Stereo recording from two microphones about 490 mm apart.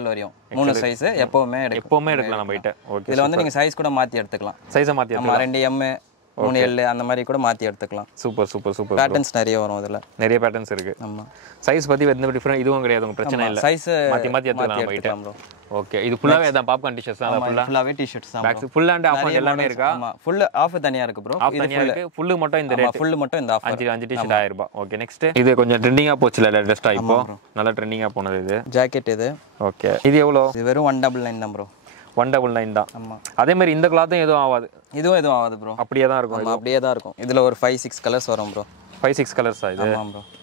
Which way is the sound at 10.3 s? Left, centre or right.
Right.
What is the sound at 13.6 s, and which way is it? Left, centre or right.
Speech, left.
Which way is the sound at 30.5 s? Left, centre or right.
Left.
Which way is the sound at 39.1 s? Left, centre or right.
Right.